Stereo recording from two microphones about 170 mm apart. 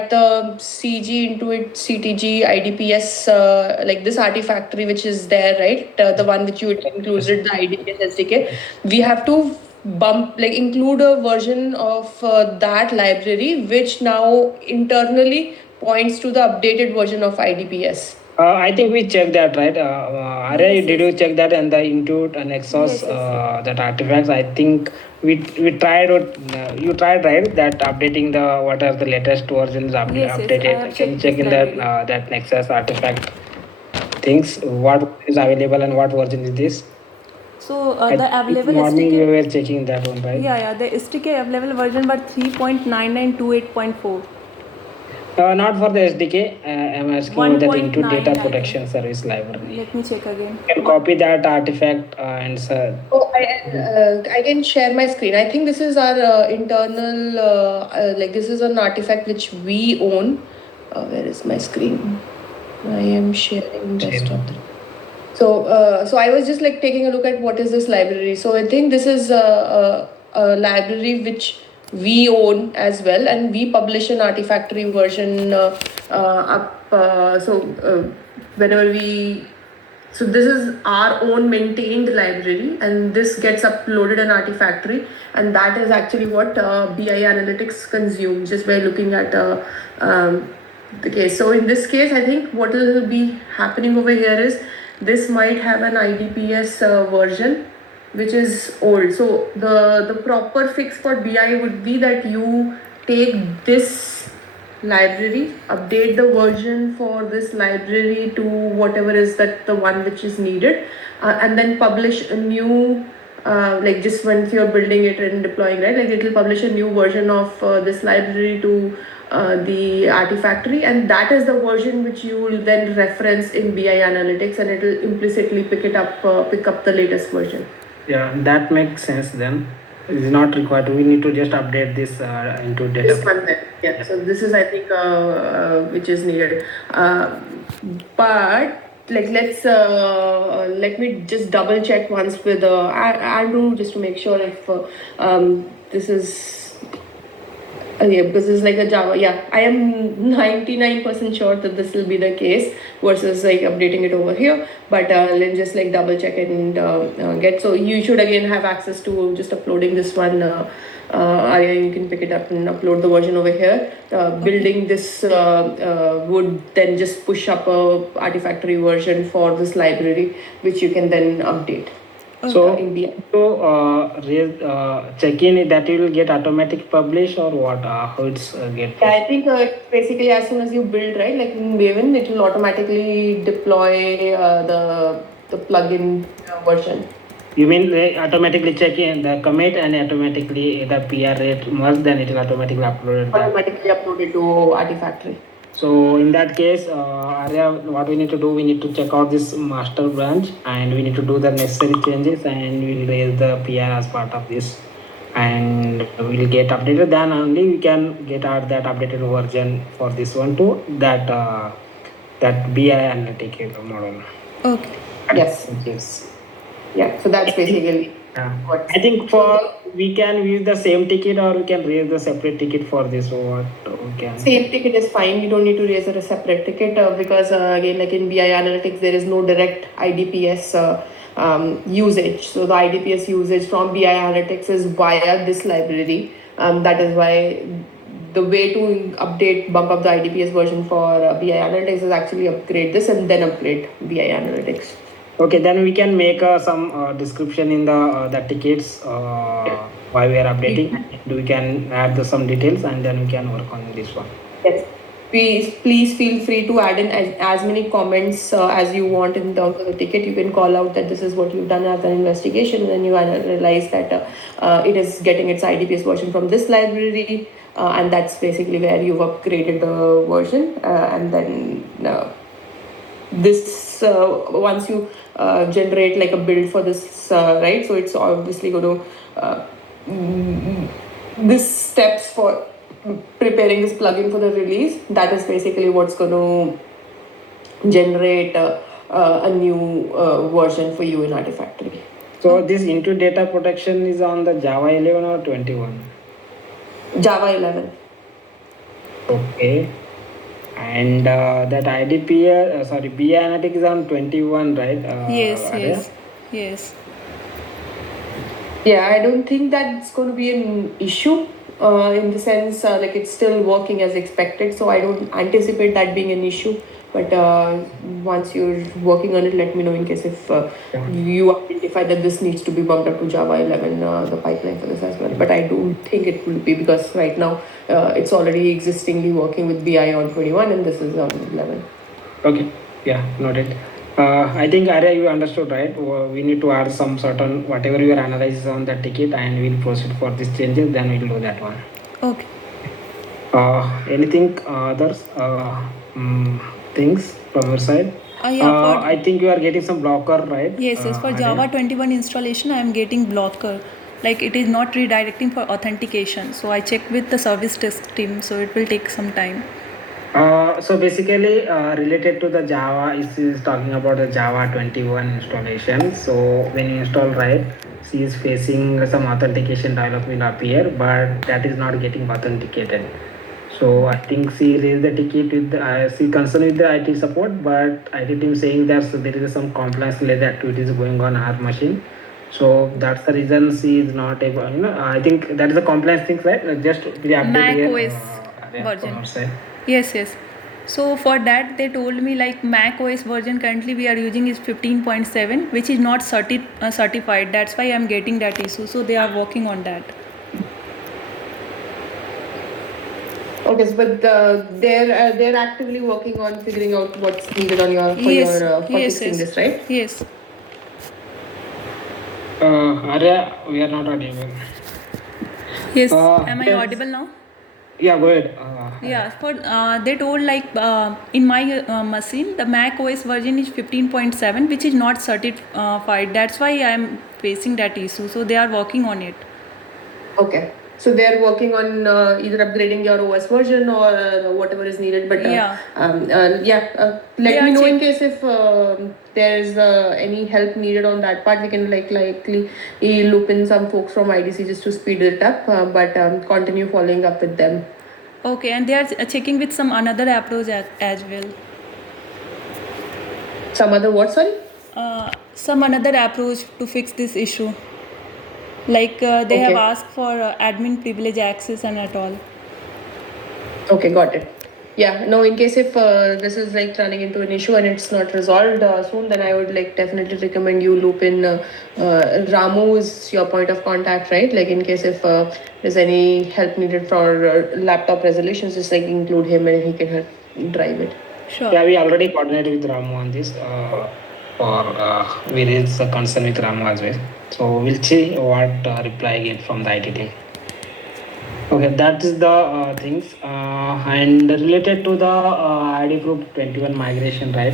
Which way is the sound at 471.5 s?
50° right (ahead or behind).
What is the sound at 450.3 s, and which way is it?
Speech, 55° left (ahead or behind).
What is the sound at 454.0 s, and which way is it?
A woman's voice, 10° right (ahead or behind).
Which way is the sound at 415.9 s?
80° left.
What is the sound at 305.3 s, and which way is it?
A woman's voice, 50° left (ahead or behind).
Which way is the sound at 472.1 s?
25° right (ahead or behind).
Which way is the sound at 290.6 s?
5° right (ahead or behind).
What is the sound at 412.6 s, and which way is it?
A man's voice, 5° right (ahead or behind).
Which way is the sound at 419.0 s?
70° left (ahead or behind).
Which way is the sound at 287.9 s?
10° right (ahead or behind).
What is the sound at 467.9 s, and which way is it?
Speech, 25° right (ahead or behind).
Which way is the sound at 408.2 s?
60° left (ahead or behind).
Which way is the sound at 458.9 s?
55° left (ahead or behind).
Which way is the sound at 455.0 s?
50° left (ahead or behind).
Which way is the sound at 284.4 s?
10° right (ahead or behind).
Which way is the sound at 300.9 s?
10° right (ahead or behind).